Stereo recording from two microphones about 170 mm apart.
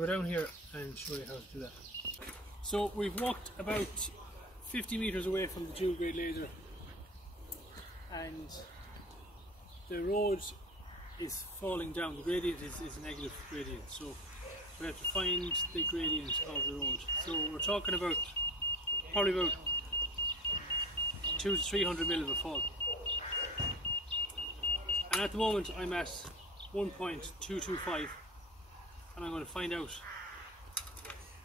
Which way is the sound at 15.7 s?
5° left (ahead or behind).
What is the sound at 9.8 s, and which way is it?
Speech, 60° left (ahead or behind).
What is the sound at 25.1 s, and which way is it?
Speech, 5° left (ahead or behind).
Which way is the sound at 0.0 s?
10° left (ahead or behind).